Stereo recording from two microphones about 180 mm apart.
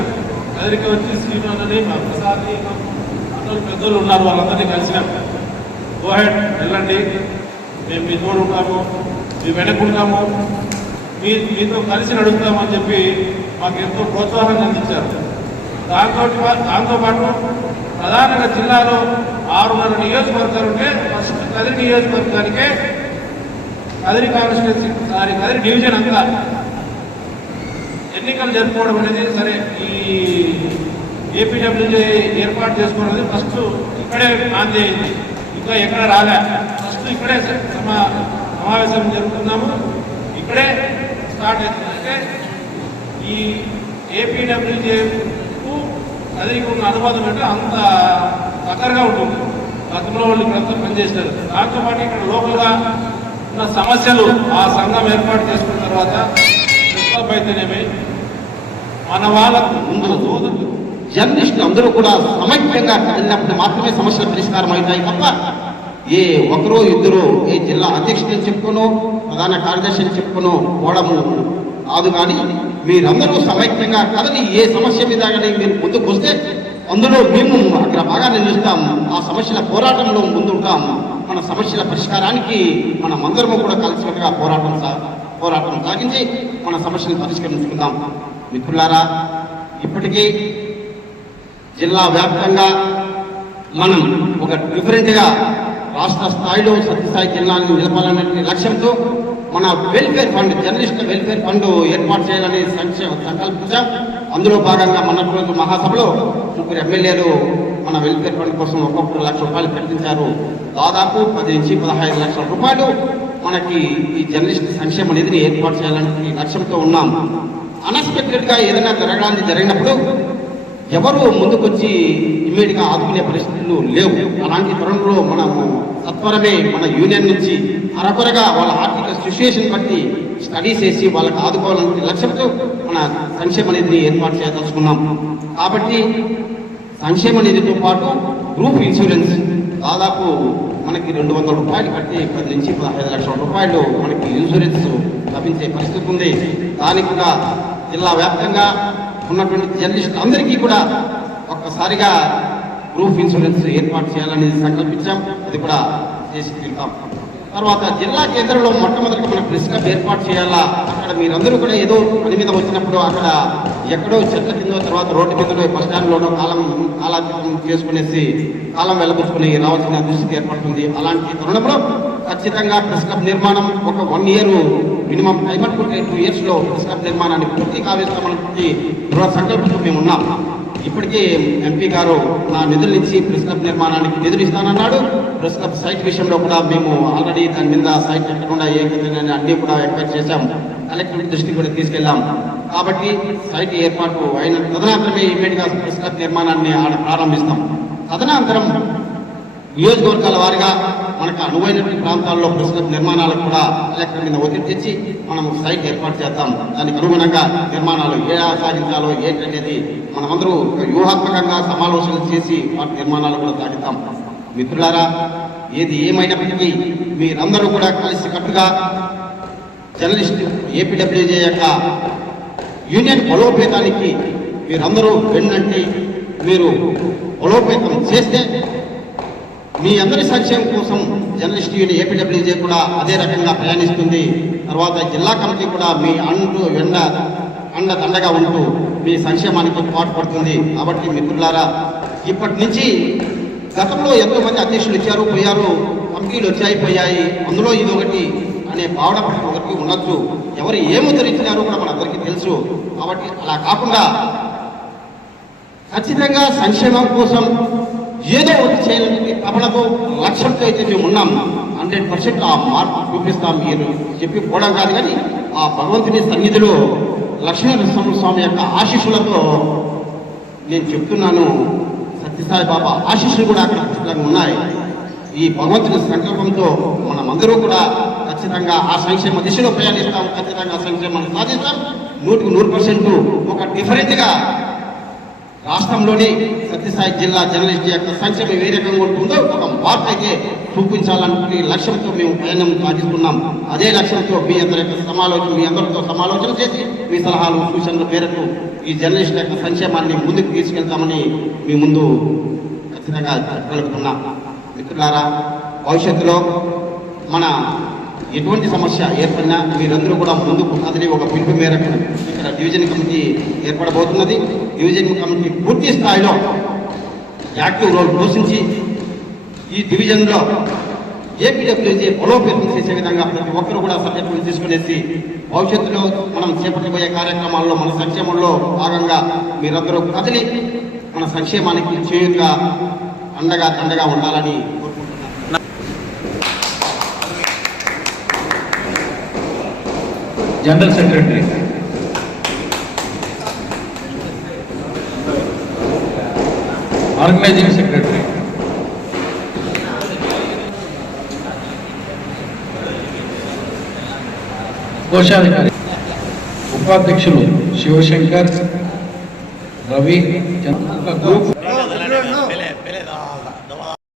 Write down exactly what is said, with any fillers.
కదిరికి వచ్చి శ్రీమానని మా ప్రసాద్ని అందరూ పెద్దలు ఉన్నారు, వాళ్ళందరినీ కలిసినాం. గో హెడ్ వెళ్ళండి, మేము మీ తోడు ఉంటాము, మీ వెనక్కుంటాము, మీ మీతో కలిసి నడుస్తామని చెప్పి మాకు ఎంతో ప్రోత్సాహాన్ని అందించారు. దాంతో దాంతోపాటు ప్రధానంగా జిల్లాలో ఆరున్నర నియోజకవర్గాలు ఉంటే first Kadiri నియోజకవర్గానికే Kadiri constituency sorry Kadiri division అంతా ఎన్నికలు జరుపుకోవడం అనేది సరే ఈ ఏపీడబ్ల్యూజే ఏర్పాటు చేసుకోవడం ఫస్ట్ ఇక్కడే నాంది అయింది. ఇంకా ఎక్కడ రాలే, ఫస్ట్ ఇక్కడే సమా సమావేశం జరుపుతున్నాము, ఇక్కడే స్టార్ట్ అవుతుంది. అంటే ఈ ఏపీడబ్ల్యూజేకు కదిరికి ఉన్న అనువాదం అంటే అంత దగ్గరగా ఉంటుంది. గతంలో వాళ్ళు ఇక్కడంతా పనిచేస్తారు. దాంతోపాటు ఇక్కడ లోకల్గా ఉన్న సమస్యలు ఆ సంఘం ఏర్పాటు చేసుకున్న తర్వాత అయితేనేమి మన వాళ్ళకు ముందు సోదరులు జర్నలిస్టులు అందరూ కూడా సమైక్యంగా కదిలినప్పుడు మాత్రమే సమస్యలు పరిష్కారం అవుతాయి తప్ప ఏ ఒకరో ఇద్దరు ఏ జిల్లా అధ్యక్షుడు అని చెప్పుకునో ప్రధాన కార్యదర్శి అని చెప్పుకునో పోవడము కాదు. కానీ మీరందరూ సమైక్యంగా కదలి ఏ సమస్య మీద కానీ మీరు ముందుకు వస్తే అందులో మేము అక్కడ బాగా నిలుస్తాము, ఆ సమస్యల పోరాటంలో ముందుంటాము. మన సమస్యల పరిష్కారానికి మనం అందరము కూడా కలిసికట్టుగా పోరాటం సా పోరాటం సాగించి మన సమస్యను పరిష్కరించుకుందాం. మిత్రులారా, ఇప్పటికీ జిల్లా వ్యాప్తంగా మనం ఒక డిఫరెంట్గా రాష్ట్ర స్థాయిలో సత్యసాయి జిల్లాని నిలపాలనే లక్ష్యంతో మన వెల్ఫేర్ ఫండ్ జర్నలిస్టుల వెల్ఫేర్ ఫండ్ ఏర్పాటు చేయాలని సంకల్పించాం. అందులో భాగంగా మన రోజు మహాసభలో ముగ్గురు ఎమ్మెల్యేలు మన వెల్ఫేర్ ఫండ్ కోసం ఒక్కొక్కరు లక్ష రూపాయలు ప్రకటించారు. దాదాపు పది నుంచి పదహైదు లక్షల రూపాయలు మనకి ఈ జర్నలిస్ట్ సంక్షేమ నిధిని ఏర్పాటు చేయాలని లక్ష్యంతో ఉన్నాం. అన్ఎక్స్పెక్టెడ్గా ఏదైనా జరగడానికి జరిగినప్పుడు ఎవరు ముందుకొచ్చి ఇమ్మీడియట్గా ఆదుకునే పరిస్థితులు లేవు. అలాంటి తరుణంలో మనము సత్వరమే మన యూనియన్ నుంచి అరకొరగా వాళ్ళ ఆర్థిక సిచ్యుయేషన్ బట్టి స్టడీ చేసి వాళ్ళకి ఆదుకోవాలనే లక్ష్యంతో మన సంక్షేమ నిధిని ఏర్పాటు చేయదలుచుకున్నాం. కాబట్టి సంక్షేమ నిధితో పాటు గ్రూప్ ఇన్సూరెన్స్ దాదాపు మనకి రెండు వందల రూపాయలు కట్టి పది నుంచి పదహైదు లక్షల రూపాయలు మనకి ఇన్సూరెన్స్ లభించే పరిస్థితి ఉంది. దానికి కూడా జిల్లా వ్యాప్తంగా ఉన్నటువంటి జర్నలిస్టులు అందరికీ కూడా ఒక్కసారిగా గ్రూప్ ఇన్సూరెన్స్ ఏర్పాటు చేయాలని సంకల్పించాం. అది కూడా చేసి తీరుతాం. తర్వాత జిల్లా కేంద్రంలో మొట్టమొదటిగా మన ప్రెస్ క్లబ్ ఏర్పాటు చేయాలా. అక్కడ మీరందరూ కూడా ఏదో పని మీద వచ్చినప్పుడు అక్కడ ఎక్కడో చెట్ల కిందో తర్వాత రోడ్డు మీదలో బస్ స్టాండ్లోనో కాలం కాలాతీతం చేసుకునేసి కాలం వెళ్ళబుచ్చుకుని రావాల్సిన దృష్టికి ఏర్పడుతుంది. అలాంటి తరుణంలో ఖచ్చితంగా ప్రెస్ క్లబ్ నిర్మాణం ఒక వన్ ఇయర్ మినిమం టైం అనుకుంటే టూ ఇయర్స్ లో ప్రెస్ క్లబ్ నిర్మాణాన్ని పూర్తి కావేస్తామని దృఢ సంకల్పంతో మేము ఉన్నాం. ఇప్పటికీ ఎంపీ గారు నా నిధుల నుంచి ప్రెస్ క్లబ్ నిర్మాణానికి నిధులు ఇస్తానన్నాడు. ప్రెస్ క్లబ్ సైట్ విషయంలో కూడా మేము ఆల్రెడీ దాని మీద సైట్ ఎక్కకుండా ఏ అన్ని కూడా ఎంక్వైరీ చేశాం, కలెక్టర్ దృష్టికి కూడా తీసుకెళ్లాం. కాబట్టి సైట్ ఏర్పాటు అయిన తదనంతరమే ఇమీడియట్ గా ప్రెస్ క్లబ్ నిర్మాణాన్ని ఆడ ప్రారంభిస్తాం. తదనంతరం నియోజకవర్గాల వారిగా మనకు అనువైనటువంటి ప్రాంతాల్లో పుస్తక నిర్మాణాలకు కూడా కలెక్టర్ మీద ఒత్తిడి తెచ్చి మనం సైట్ ఏర్పాటు చేద్దాం. దానికి అనుగుణంగా నిర్మాణాలు ఏ సాధించాలో ఏంటనేది మనమందరూ వ్యూహాత్మకంగా సమాలోచనలు చేసి వాటి నిర్మాణాలు కూడా సాగిద్దాం. మిత్రులారా, ఏది ఏమైనప్పటికీ మీరందరూ కూడా కలిసి కట్టుగా జర్నలిస్ట్ ఏపీడబ్ల్యూజే యొక్క యూనియన్ బలోపేతానికి మీరందరూ వెన్నంటి మీరు బలోపేతం చేస్తే మీ అందరి సంక్షేమం కోసం జర్నలిస్ట్ యూనియన్ ఏపీడబ్ల్యూజే కూడా అదే రకంగా ప్రయాణిస్తుంది. తర్వాత జిల్లా కమిటీ కూడా మీ అంటూ ఎండ అండ దండగా ఉంటూ మీ సంక్షేమానికి పాటుపడుతుంది. కాబట్టి మిత్రులారా, ఇప్పటి నుంచి గతంలో ఎంతోమంది అధ్యక్షులు వచ్చారు పోయారు, కమిటీలు వచ్చాయి పోయాయి, అందులో ఇది ఒకటి అనే భావన ప్రతి ఒక్కరికి ఉండొచ్చు. ఎవరు ఏముద్ధరించినారో కూడా మనందరికీ తెలుసు. కాబట్టి అలా కాకుండా ఖచ్చితంగా సంక్షేమం కోసం ఏదో ఒకటి చేయాలని తపనతో లక్ష్యంతో అయితే మేము ఉన్నాం. హండ్రెడ్ పర్సెంట్ ఆ మార్పు చూపిస్తాం. మీరు చెప్పి పోవడం కాదు, కానీ ఆ భగవంతుని సన్నిధిలో లక్ష్మీ నరసింహస్వామి యొక్క ఆశీస్సులతో నేను చెప్తున్నాను. సత్యసాయి బాబా ఆశీస్సులు కూడా అక్కడ ఖచ్చితంగా ఉన్నాయి. ఈ భగవంతుని సంకల్పంతో మనమందరూ కూడా ఖచ్చితంగా ఆ సంక్షేమ దిశలో ప్రయాణిస్తాం. ఖచ్చితంగా సంక్షేమాన్ని సాధిస్తాం. నూటికి నూరు పర్సెంట్ ఒక డిఫరెంట్గా రాష్ట్రంలోని సత్యసాయి జిల్లా జర్నలిస్ట్ యొక్క సంక్షేమం ఏ రకంగా ఉంటుందో ఒక మార్పు అయితే చూపించాలనే లక్ష్యంతో మేము ప్రయాణం సాగిస్తున్నాం. అదే లక్ష్యంతో మీ అందరి యొక్క సమాలోచన మీ అందరితో సమాలోచన చేసి మీ సలహాలు సూచనల మేరకు ఈ జర్నలిస్ట్ యొక్క సంక్షేమాన్ని ముందుకు తీసుకెళ్తామని మీ ముందు ఖచ్చితంగా చెప్పగలుగుతున్నాం. మిత్రులారా, భవిష్యత్తులో మన ఎటువంటి సమస్య ఏర్పడినా మీరందరూ కూడా ముందుకు కదిలి ఒక పిలుపు మేరకు ఇక్కడ డివిజన్ కమిటీ ఏర్పడబోతున్నది. డివిజన్ కమిటీ పూర్తి స్థాయిలో యాక్టివ్ రోల్ పోషించి ఈ డివిజన్లో ఏపీడబ్ల్యూజే బలోపేతం చేసే విధంగా ప్రతి ఒక్కరూ కూడా సభ్యత్వం తీసుకునేసి భవిష్యత్తులో మనం చేపట్టబోయే కార్యక్రమాల్లో మన సంక్షేమంలో భాగంగా మీరందరూ కదిలి మన సంక్షేమానికి చేయుగా అండగా దండగా ఉండాలని కోరుకుంటున్నాను. జనరల్ సెక్రటరీ ఆర్గనైజింగ్ సెక్రటరీ కోశాధికారి ఉపాధ్యక్షులు శివశంకర్ రవి గ్రూప్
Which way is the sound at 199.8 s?
5° right (ahead or behind).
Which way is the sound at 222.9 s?
5° right (ahead or behind).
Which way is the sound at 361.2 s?
40° right (ahead or behind).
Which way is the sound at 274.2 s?
5° right (ahead or behind).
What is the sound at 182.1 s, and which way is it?
A man's voice, 5° right (ahead or behind).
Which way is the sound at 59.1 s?
10° right (ahead or behind).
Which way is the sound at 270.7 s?
10° right (ahead or behind).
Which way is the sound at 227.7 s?
5° right (ahead or behind).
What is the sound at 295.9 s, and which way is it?
A man's voice, 5° right (ahead or behind).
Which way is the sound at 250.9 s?
5° right (ahead or behind).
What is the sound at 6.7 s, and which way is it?
A man's voice, 10° right (ahead or behind).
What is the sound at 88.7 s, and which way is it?
A man's voice, 5° right (ahead or behind).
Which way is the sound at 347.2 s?
Centre (ahead or behind).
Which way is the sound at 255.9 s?
5° right (ahead or behind).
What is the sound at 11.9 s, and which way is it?
A man's voice, 10° right (ahead or behind).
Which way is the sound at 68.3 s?
5° right (ahead or behind).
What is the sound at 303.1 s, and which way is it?
A man's voice, 5° right (ahead or behind).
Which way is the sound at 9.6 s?
10° right (ahead or behind).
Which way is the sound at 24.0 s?
10° right (ahead or behind).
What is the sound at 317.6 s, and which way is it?
A man's voice, 5° right (ahead or behind).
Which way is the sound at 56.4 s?
60° left (ahead or behind).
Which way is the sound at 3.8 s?
10° right (ahead or behind).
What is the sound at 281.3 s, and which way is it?
A man's voice, 5° right (ahead or behind).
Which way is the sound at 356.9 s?
Centre (ahead or behind).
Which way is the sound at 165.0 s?
10° right (ahead or behind).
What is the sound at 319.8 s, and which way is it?
A man's voice, 5° right (ahead or behind).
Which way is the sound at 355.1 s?
Centre (ahead or behind).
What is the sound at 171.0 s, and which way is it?
A man's voice, 5° right (ahead or behind).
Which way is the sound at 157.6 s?
5° right (ahead or behind).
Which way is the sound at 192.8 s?
5° right (ahead or behind).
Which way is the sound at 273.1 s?
5° right (ahead or behind).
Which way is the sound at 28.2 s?
10° right (ahead or behind).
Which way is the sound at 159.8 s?
5° right (ahead or behind).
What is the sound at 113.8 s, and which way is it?
A man's voice, 5° right (ahead or behind).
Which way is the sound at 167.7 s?
5° right (ahead or behind).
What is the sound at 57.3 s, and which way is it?
A man's voice, 10° right (ahead or behind).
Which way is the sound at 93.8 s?
5° right (ahead or behind).